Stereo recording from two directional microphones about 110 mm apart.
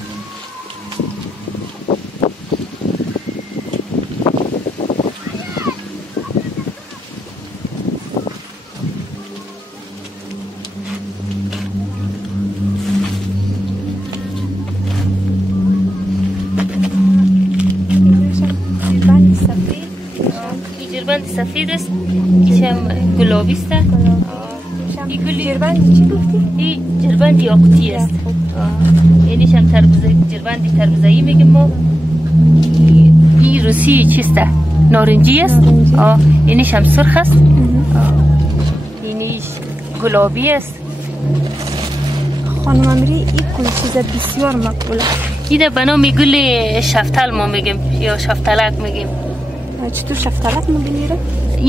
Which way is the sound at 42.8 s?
30° right (ahead or behind).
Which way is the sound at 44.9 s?
35° right (ahead or behind).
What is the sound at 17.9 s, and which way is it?
Music, 15° right (ahead or behind).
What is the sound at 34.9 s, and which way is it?
Speech, 15° right (ahead or behind).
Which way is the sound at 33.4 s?
15° right (ahead or behind).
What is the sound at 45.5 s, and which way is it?
Speech, 5° right (ahead or behind).